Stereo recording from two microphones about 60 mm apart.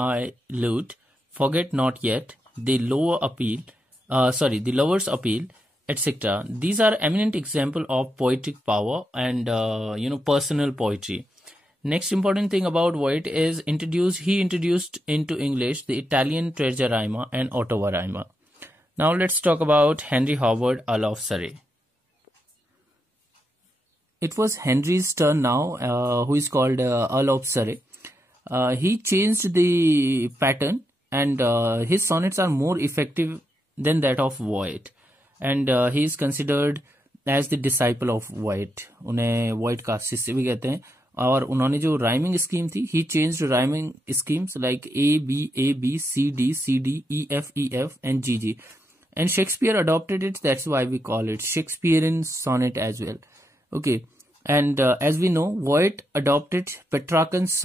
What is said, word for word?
I loot, forget not yet, the lower appeal, uh, sorry, the lover's appeal, et cetera. These are eminent example of poetic power and uh, you know personal poetry. Next important thing about Voit is introduced. He introduced into English the Italian Treasure Rima and Ottava Rima. Now let's talk about Henry Howard, Earl of Surrey. It was Henry's turn now, uh, who is called uh, Earl of Surrey. Uh, he changed the pattern, and uh, his sonnets are more effective than that of Voit. And uh, he is considered as the disciple of Voit. उन्हें Voit का शिष्य भी कहते हैं. और उन्होंने जो rhyming scheme थी, he changed rhyming schemes like A, B, A, B, C, D, C, D, E, F, E, F, and G, G. And Shakespeare adopted it. That's why we call it Shakespearean sonnet as well. Okay. And uh, as we know, Voit adopted Petrarchan's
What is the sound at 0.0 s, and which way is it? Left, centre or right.
Speech, right.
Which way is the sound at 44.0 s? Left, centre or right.
Right.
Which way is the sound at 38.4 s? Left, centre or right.
Right.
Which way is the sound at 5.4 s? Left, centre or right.
Right.